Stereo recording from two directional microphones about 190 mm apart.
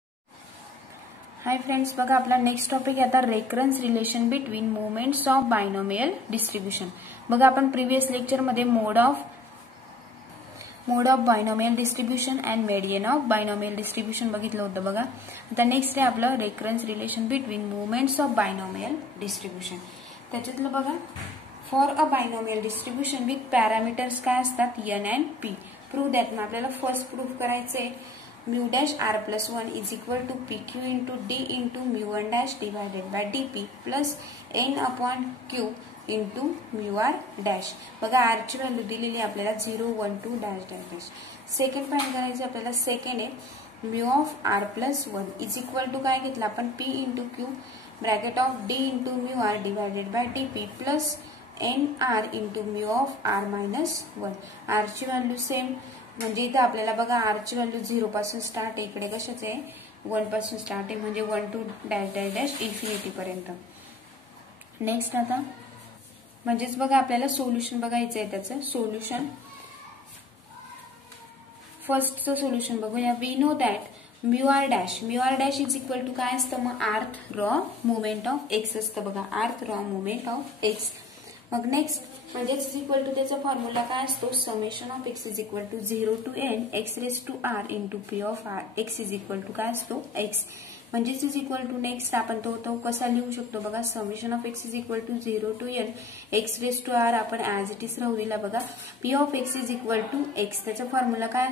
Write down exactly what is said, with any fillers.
Hi friends, बघा आपला next topic आहे आता रेकरन्स relation between moments of binomial distribution. बघा आपण प्रीवियस लेक्चर मध्ये mode of mode of binomial distribution and median of binomial distribution बघितलं होतं। बघा आता नेक्स्ट आहे आपलं रेकरन्स relation between moments of binomial distribution. त्याच्यातलं बघा for a binomial distribution with parameters काय असतात N and P. Prove that मग आपल्याला फर्स्ट प्रूव्ह करायचंय mu dash are plus one is equal to P Q into D into mu one dash divided by D P plus N upon Q into mu R dash. बघा are ची value दिलेली आपल्याला zero one two dash dash dash. Second find करायचं आपल्याला second आहे mu of are plus one is equal to काय घेतलं आपण P into Q bracket of D into mu R divided by D P plus N R into mu of are minus one. Are ची value same म्हणजे इथे आपल्याला बघा are ची value zero पासून स्टार्ट आहे, इकडे कशाच आहे वन पासून स्टार्ट आहे म्हणजे one two dash dash dash infinity पर्यंत। नेक्स्ट आता म्हणजेच बघा आपल्याला सोल्युशन बघायचं आहे त्याचं सोल्युशन। फर्स्टचं सोल्युशन बघूया। We know that mu R dash mu R dash is equal to काय असतं मग आर्थ रॉ मुवमेंट ऑफ एक्स असतं। बघा आर्थ raw movement of x. Mug next म्हणजेच इज इक्वल टू त्याचा फॉर्म्युला काय असतो summation of x is equal to zero to N x raise to are into P of are x is equal to काय असतो x म्हणजेच is equal to next आपण तो तो कसा लिहू शकतो बघा summation of x is equal to zero to N x raise to are आपण ऍज इट इज राहू दिला। बघा P of x is equal to x त्याचा फॉर्म्युला काय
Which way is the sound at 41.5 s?
20° right (ahead or behind).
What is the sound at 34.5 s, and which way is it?
A woman's voice, 15° right (ahead or behind).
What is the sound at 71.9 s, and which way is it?
A woman's voice, 10° right (ahead or behind).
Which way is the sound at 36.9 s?
15° right (ahead or behind).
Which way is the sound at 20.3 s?
10° left (ahead or behind).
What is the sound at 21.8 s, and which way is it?
A woman's voice, 5° right (ahead or behind).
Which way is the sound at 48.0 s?
20° right (ahead or behind).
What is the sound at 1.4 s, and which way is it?
A woman's voice, 15° right (ahead or behind).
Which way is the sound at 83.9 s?
25° right (ahead or behind).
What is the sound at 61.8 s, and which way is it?
A woman's voice, 10° right (ahead or behind).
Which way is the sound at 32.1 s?
15° right (ahead or behind).